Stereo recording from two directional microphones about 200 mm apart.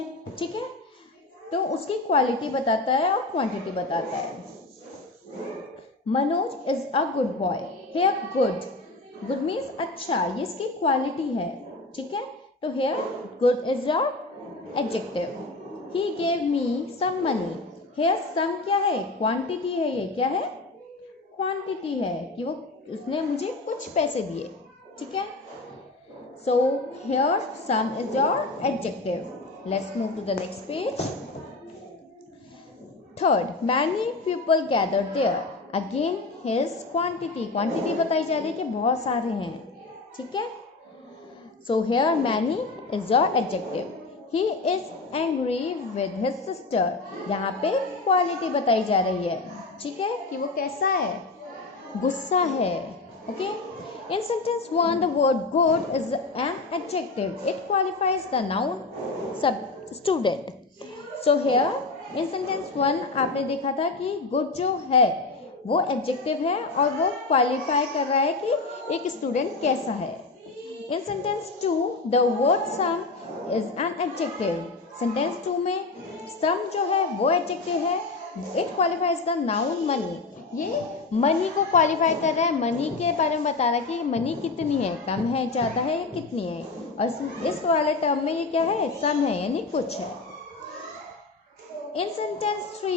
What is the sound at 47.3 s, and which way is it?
Music, 30° left (ahead or behind).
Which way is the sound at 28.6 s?
30° left (ahead or behind).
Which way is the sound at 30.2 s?
30° left (ahead or behind).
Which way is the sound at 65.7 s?
30° left (ahead or behind).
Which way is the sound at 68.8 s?
35° left (ahead or behind).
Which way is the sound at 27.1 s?
30° left (ahead or behind).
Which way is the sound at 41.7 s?
25° left (ahead or behind).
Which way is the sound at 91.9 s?
30° left (ahead or behind).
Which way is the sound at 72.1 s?
30° left (ahead or behind).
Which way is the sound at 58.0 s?
30° left (ahead or behind).